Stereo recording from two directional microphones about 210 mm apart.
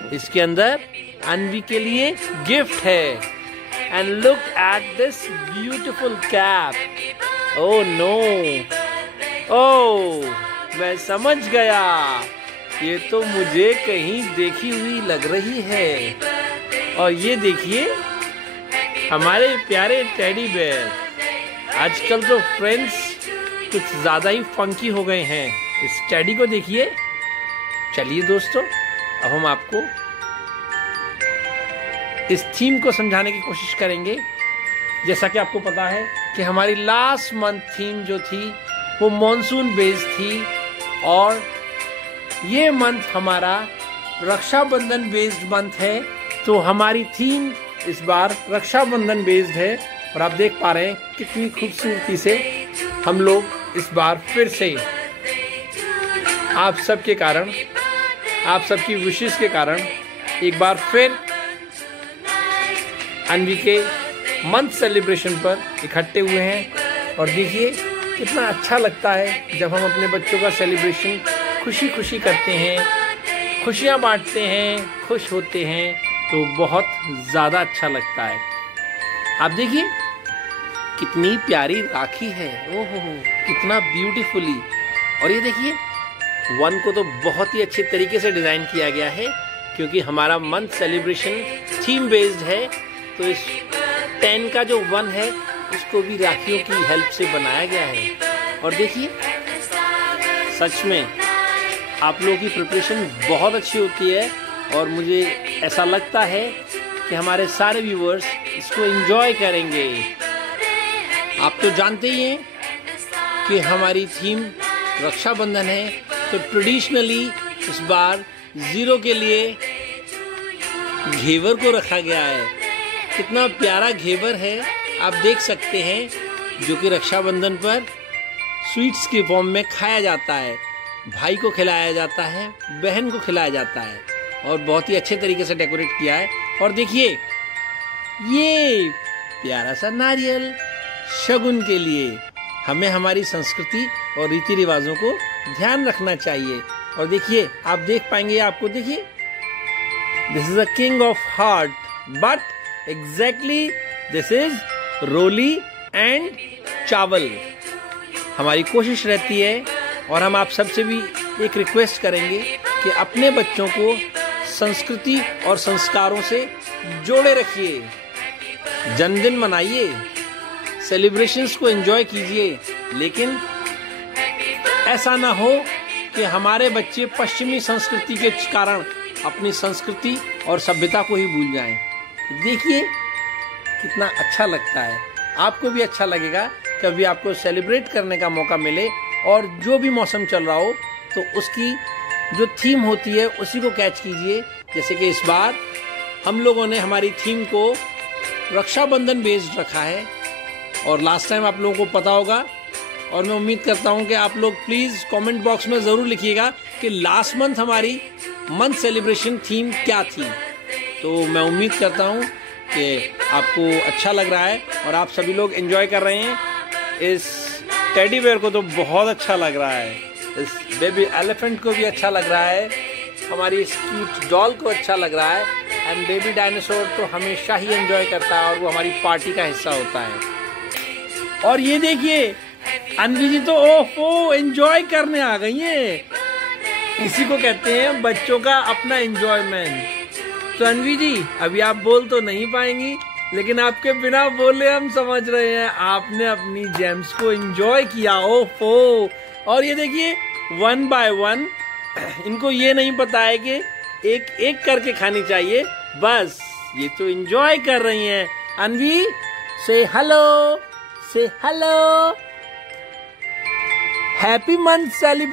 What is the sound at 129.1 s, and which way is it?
Speech, 25° left (ahead or behind).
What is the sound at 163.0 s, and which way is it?
Speech, 15° left (ahead or behind).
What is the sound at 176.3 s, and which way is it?
Speech, 20° left (ahead or behind).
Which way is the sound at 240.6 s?
5° left (ahead or behind).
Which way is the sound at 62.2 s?
40° right (ahead or behind).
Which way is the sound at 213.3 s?
25° left (ahead or behind).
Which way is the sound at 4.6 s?
10° left (ahead or behind).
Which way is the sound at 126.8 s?
30° left (ahead or behind).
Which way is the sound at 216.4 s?
45° right (ahead or behind).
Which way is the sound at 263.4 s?
45° right (ahead or behind).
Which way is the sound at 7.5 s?
5° left (ahead or behind).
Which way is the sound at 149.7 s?
50° right (ahead or behind).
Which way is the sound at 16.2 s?
45° right (ahead or behind).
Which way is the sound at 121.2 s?
30° left (ahead or behind).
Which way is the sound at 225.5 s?
45° right (ahead or behind).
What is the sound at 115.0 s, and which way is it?
Speech, 25° left (ahead or behind).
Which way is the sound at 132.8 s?
25° left (ahead or behind).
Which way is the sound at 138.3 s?
25° left (ahead or behind).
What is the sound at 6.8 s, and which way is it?
Music, 40° right (ahead or behind).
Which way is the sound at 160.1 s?
10° left (ahead or behind).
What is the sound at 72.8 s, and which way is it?
Music, 45° right (ahead or behind).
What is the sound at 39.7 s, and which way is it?
Music, 45° right (ahead or behind).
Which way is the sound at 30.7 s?
40° right (ahead or behind).